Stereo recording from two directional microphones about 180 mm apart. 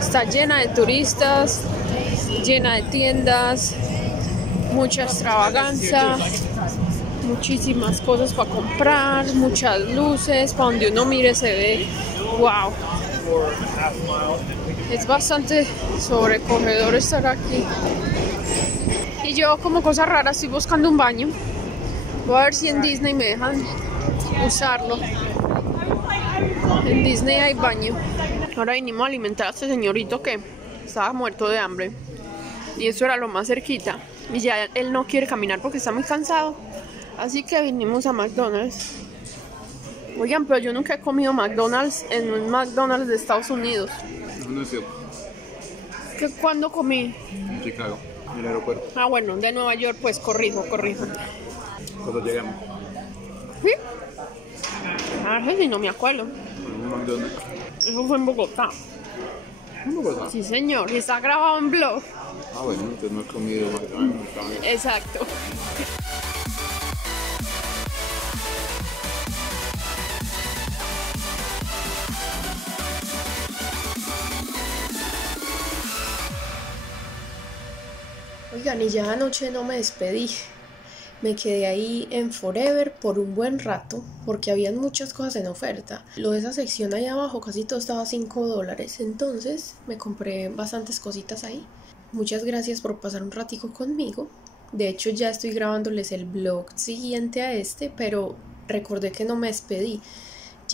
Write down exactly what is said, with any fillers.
Está llena de turistas, llena de tiendas, mucha extravaganza, muchísimas cosas para comprar, muchas luces, para donde uno mire se ve, wow. Es bastante sobrecogedor estar aquí. Y yo, como cosa rara, estoy buscando un baño. Voy a ver si en Disney me dejan usarlo. En Disney hay baño. Ahora vinimos a alimentar a este señorito que estaba muerto de hambre. Y eso era lo más cerquita. Y ya él no quiere caminar porque está muy cansado. Así que vinimos a McDonald's. Oigan, pero yo nunca he comido McDonald's en un McDonald's de Estados Unidos. ¿Dónde es cierto? ¿Qué, ¿Cuándo comí? En Chicago, en el aeropuerto. Ah, bueno, de Nueva York, pues corrijo, corrijo. Cuando llegamos. ¿Sí? Ah, sí, no me acuerdo. En un McDonald's. Eso fue en Bogotá. ¿En Bogotá? Sí, señor, y está grabado en blog. Ah, bueno, entonces no he comido McDonald's. Exacto. Oigan, y ya anoche no me despedí. Me quedé ahí en Forever por un buen rato porque habían muchas cosas en oferta. Lo de esa sección ahí abajo casi todo estaba a cinco dólares. Entonces me compré bastantes cositas ahí. Muchas gracias por pasar un ratico conmigo. De hecho ya estoy grabándoles el vlog siguiente a este, pero recordé que no me despedí.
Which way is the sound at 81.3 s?
10° right (ahead or behind).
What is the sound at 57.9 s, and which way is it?
Speech, 50° left (ahead or behind).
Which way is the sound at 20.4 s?
15° left (ahead or behind).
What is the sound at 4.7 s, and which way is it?
Speech, 30° left (ahead or behind).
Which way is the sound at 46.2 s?
40° left (ahead or behind).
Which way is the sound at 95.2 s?
15° right (ahead or behind).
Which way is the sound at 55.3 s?
40° left (ahead or behind).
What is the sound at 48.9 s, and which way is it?
Speech, 45° left (ahead or behind).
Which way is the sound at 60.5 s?
40° left (ahead or behind).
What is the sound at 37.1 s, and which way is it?
A woman's voice, 20° right (ahead or behind).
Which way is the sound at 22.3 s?
20° left (ahead or behind).